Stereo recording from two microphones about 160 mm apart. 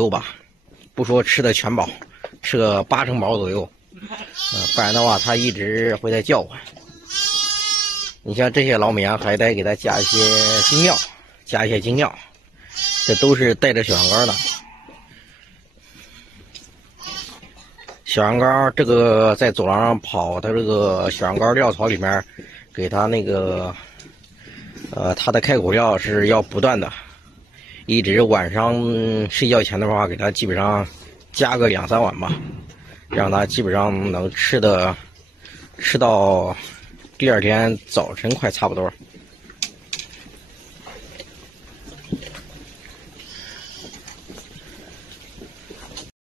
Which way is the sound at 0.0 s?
10° left (ahead or behind).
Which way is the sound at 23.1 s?
20° left (ahead or behind).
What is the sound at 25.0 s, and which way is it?
A man's voice, 20° left (ahead or behind).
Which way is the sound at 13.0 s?
20° left (ahead or behind).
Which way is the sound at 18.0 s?
5° left (ahead or behind).